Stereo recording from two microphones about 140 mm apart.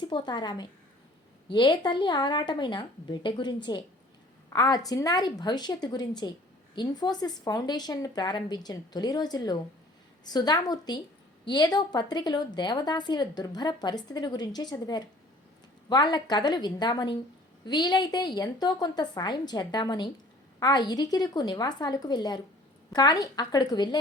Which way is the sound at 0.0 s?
30° left (ahead or behind).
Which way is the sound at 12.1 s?
30° left (ahead or behind).